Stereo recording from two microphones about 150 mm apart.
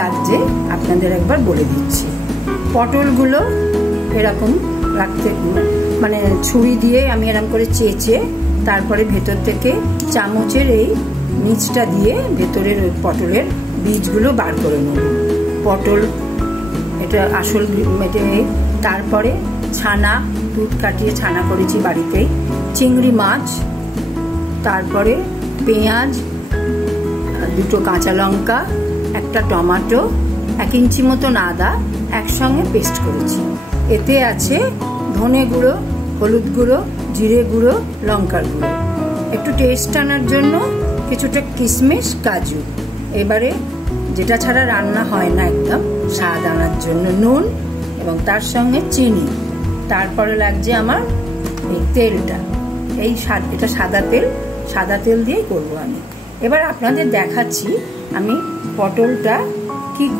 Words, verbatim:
সাহায্যে আপনাদের একবার বলে দিচ্ছি। পটলগুলো এরকম রাখতে মানে ছুরি দিয়ে আমি এরকম করে চেঁচে তারপরে ভেতর থেকে চামচের এই নিচটা দিয়ে ভেতরের পটলের বীজগুলো বার করে নেব। পটল এটা আসল মেটে। তারপরে ছানা, দুধ কাটিয়ে ছানা করেছি বাড়িতেই, চিংড়ি মাছ, তারপরে পেঁয়াজ, দুটো কাঁচা লঙ্কা, একটা টমেটো, এক ইঞ্চি মতন আদা একসঙ্গে পেস্ট করেছি। এতে আছে ধনে গুঁড়ো, হলুদ গুঁড়ো, জিরে গুঁড়ো, লঙ্কার গুঁড়ো, একটু টেস্ট আনার জন্য কিছুটা কিশমিশ, কাজু। এবারে যেটা ছাড়া রান্না হয় না একদম, স্বাদ আনার জন্য নুন এবং তার সঙ্গে চিনি। তারপরে লাগছে আমার এই তেলটা, এই এটা সাদা তেল, সাদা তেল দিয়েই করবো আমি। এবার আপনাদের দেখাচ্ছি আমি পটলটা কি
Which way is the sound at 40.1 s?
20° right (ahead or behind).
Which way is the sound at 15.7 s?
20° right (ahead or behind).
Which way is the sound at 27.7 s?
20° right (ahead or behind).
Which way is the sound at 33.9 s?
20° right (ahead or behind).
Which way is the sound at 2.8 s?
20° right (ahead or behind).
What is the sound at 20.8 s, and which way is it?
Speech, 15° right (ahead or behind).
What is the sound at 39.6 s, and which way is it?
Speech, 20° right (ahead or behind).